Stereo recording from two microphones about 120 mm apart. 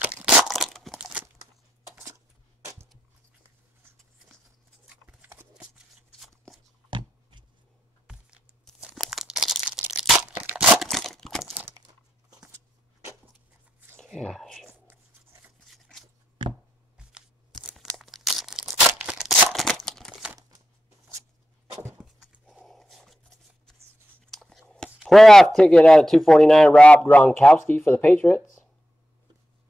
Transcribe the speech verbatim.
Gosh. Playoff ticket out of two forty-nine, Rob Gronkowski for the Patriots.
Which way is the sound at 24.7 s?
5° left (ahead or behind).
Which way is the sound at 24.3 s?
5° left (ahead or behind).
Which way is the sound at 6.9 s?
40° right (ahead or behind).